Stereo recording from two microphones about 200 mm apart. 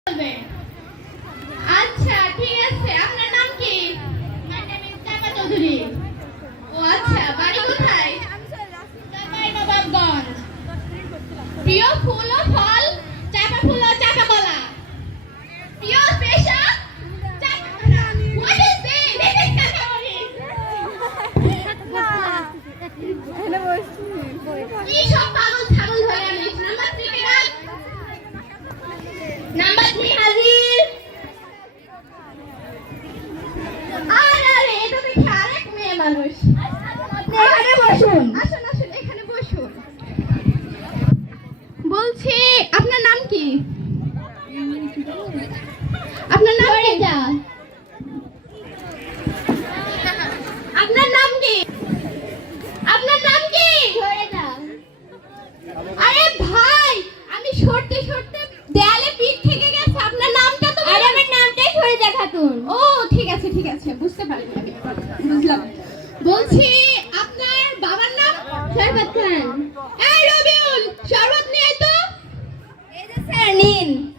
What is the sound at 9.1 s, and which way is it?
Children playing, 60° left (ahead or behind).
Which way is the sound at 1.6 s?
65° left (ahead or behind).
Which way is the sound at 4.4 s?
65° left (ahead or behind).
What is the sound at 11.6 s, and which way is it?
Children playing, 55° left (ahead or behind).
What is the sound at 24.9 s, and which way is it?
Music, 65° left (ahead or behind).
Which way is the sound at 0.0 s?
65° left (ahead or behind).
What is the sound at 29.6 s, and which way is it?
Child singing, 60° left (ahead or behind).